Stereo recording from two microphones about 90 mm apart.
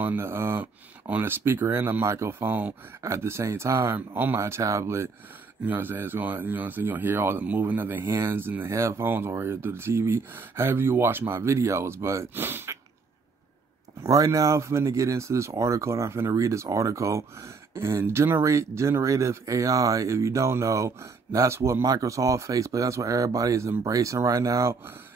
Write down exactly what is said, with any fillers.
on the uh, on the speaker and the microphone at the same time on my tablet. You know what I'm saying? It's going, you know what I'm saying? You'll hear all the moving of the hands and the headphones or through the T V. However you watch my videos. But right now, I'm finna get into this article and I'm finna read this article. And generate generative A I, if you don't know, that's what Microsoft, Facebook, that's what everybody is embracing right now.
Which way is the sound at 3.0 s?
30° right (ahead or behind).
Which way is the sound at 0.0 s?
25° right (ahead or behind).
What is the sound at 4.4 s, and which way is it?
Speech, 35° right (ahead or behind).